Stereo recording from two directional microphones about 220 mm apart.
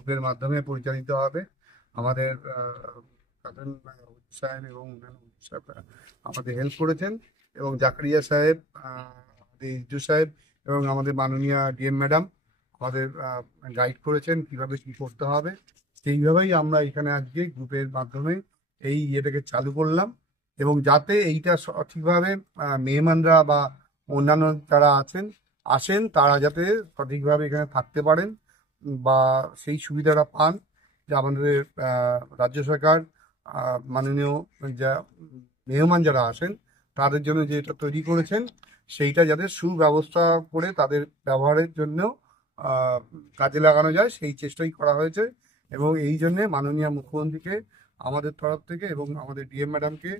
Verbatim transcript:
এর মাধ্যমে পরিচালিত হবে। আমাদের সাহেব এবং অন্যান্য সাহেবরা আমাদের হেল্প করেছেন এবং জাকারিয়া সাহেব, ইজু সাহেব এবং আমাদের মাননীয় ডিএম ম্যাডাম আমাদের গাইড করেছেন কিভাবে কি করতে হবে। সেইভাবেই আমরা এখানে আজকে গ্রুপের মাধ্যমে এই ইয়েটাকে চালু করলাম এবং যাতে এইটা সঠিকভাবে মেহমানরা বা অন্যান্য যারা আছেন আসেন তারা যাতে সঠিকভাবে এখানে থাকতে পারেন বা সেই সুবিধাটা পান, যে আমাদের রাজ্য সরকার মাননীয় যা মেহমান যারা আসেন তাদের জন্য যেটা তৈরি করেছেন সেইটা যাতে সুব্যবস্থা করে তাদের ব্যবহারের জন্য কাজে লাগানো যায় সেই চেষ্টাই করা হয়েছে। এবং এই জন্যে মাননীয় মুখ্যমন্ত্রীকে আমাদের তরফ থেকে এবং আমাদের ডিএম ম্যাডামকে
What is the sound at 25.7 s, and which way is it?
Speech, 25° right (ahead or behind).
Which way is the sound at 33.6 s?
25° right (ahead or behind).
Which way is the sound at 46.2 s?
10° right (ahead or behind).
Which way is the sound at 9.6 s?
20° right (ahead or behind).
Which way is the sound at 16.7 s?
25° right (ahead or behind).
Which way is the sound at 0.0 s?
20° right (ahead or behind).